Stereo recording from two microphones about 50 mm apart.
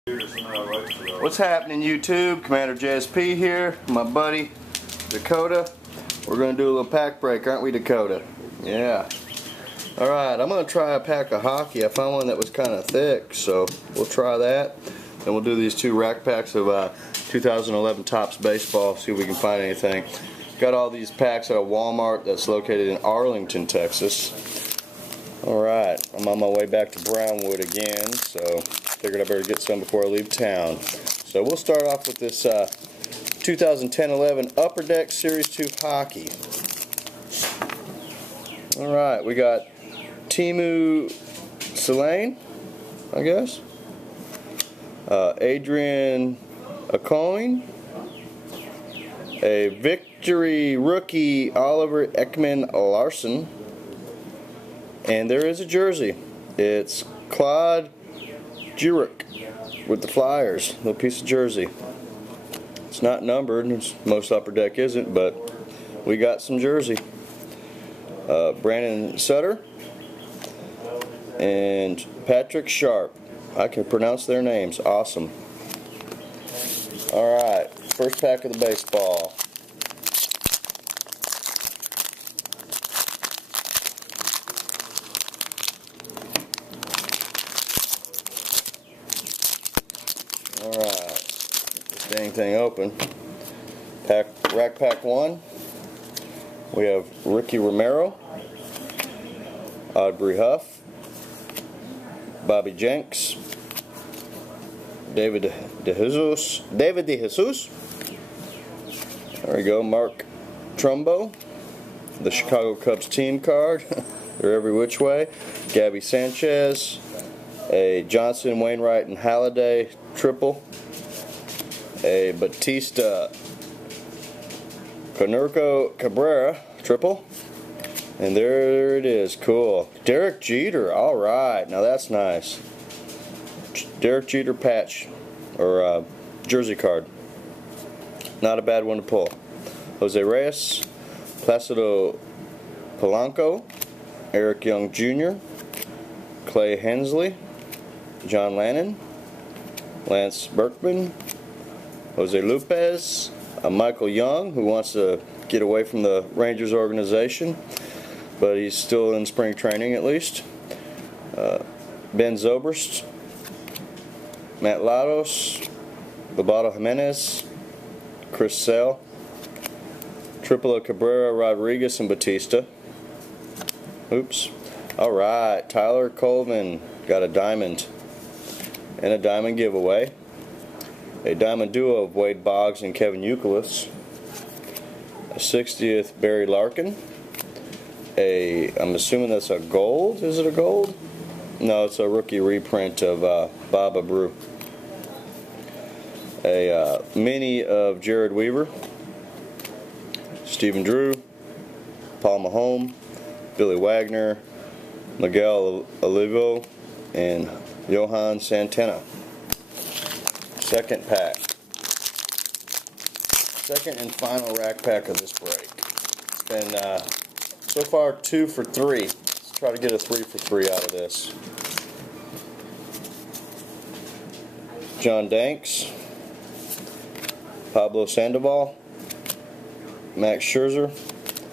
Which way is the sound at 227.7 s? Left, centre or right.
Centre.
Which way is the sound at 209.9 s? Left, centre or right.
Right.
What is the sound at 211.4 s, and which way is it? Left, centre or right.
Crushing, centre.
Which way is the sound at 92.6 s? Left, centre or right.
Centre.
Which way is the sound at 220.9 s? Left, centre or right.
Centre.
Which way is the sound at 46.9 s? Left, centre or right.
Centre.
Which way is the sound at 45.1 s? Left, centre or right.
Centre.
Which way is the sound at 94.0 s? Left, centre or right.
Centre.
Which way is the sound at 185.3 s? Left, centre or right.
Centre.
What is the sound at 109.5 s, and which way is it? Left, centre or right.
Speech, centre.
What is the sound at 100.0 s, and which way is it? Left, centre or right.
Speech, centre.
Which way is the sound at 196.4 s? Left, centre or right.
Centre.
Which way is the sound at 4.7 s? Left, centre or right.
Centre.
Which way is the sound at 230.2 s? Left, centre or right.
Centre.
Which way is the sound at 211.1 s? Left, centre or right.
Right.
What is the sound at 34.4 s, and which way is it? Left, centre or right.
Speech, centre.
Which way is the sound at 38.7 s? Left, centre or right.
Centre.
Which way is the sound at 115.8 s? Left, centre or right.
Centre.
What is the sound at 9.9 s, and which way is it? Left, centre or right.
Speech, centre.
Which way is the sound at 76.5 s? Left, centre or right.
Right.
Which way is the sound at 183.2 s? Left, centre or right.
Left.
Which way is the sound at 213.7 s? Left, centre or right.
Right.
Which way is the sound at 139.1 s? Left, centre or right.
Centre.